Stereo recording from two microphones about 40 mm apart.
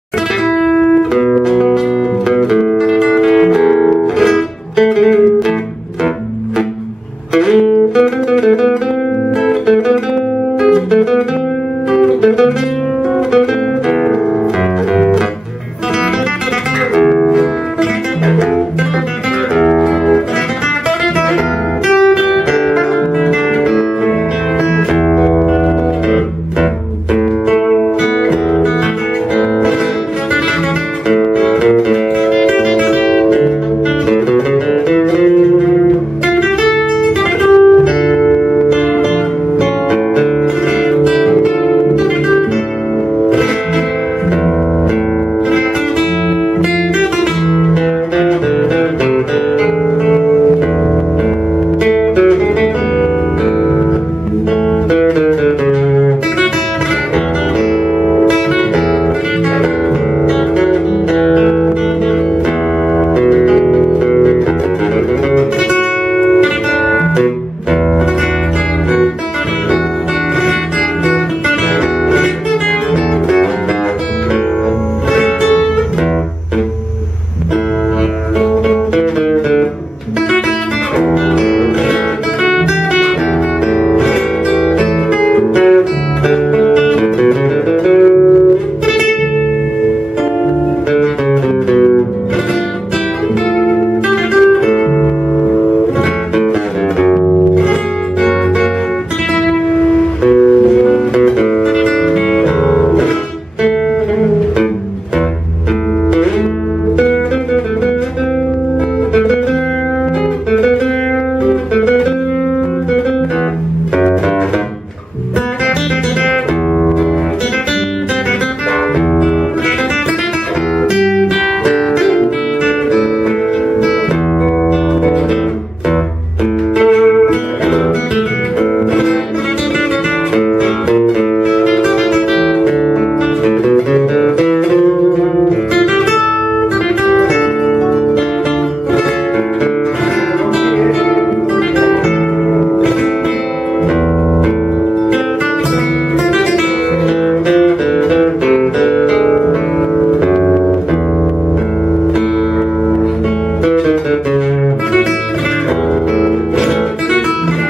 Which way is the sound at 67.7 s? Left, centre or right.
Centre.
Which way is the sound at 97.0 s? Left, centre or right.
Centre.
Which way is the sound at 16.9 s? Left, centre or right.
Centre.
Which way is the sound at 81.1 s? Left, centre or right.
Centre.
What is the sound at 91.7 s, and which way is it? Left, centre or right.
Music, centre.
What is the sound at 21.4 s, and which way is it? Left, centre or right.
Music, centre.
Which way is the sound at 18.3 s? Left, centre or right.
Centre.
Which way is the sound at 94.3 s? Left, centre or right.
Centre.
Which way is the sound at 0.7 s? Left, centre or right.
Centre.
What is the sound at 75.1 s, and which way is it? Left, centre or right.
Music, centre.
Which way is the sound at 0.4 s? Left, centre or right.
Centre.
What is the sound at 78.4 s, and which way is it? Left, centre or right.
Music, centre.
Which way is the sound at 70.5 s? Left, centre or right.
Centre.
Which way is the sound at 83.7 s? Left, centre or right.
Centre.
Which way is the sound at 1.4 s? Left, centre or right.
Centre.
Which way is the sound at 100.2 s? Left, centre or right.
Centre.